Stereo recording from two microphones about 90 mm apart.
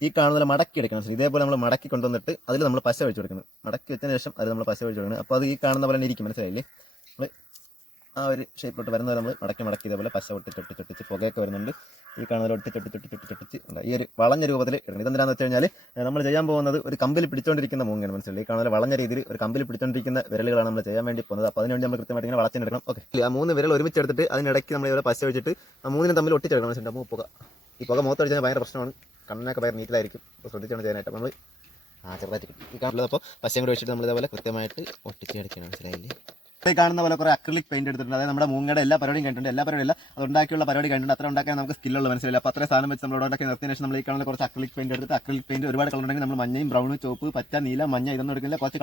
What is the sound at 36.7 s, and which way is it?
A man's voice, 50° left (ahead or behind).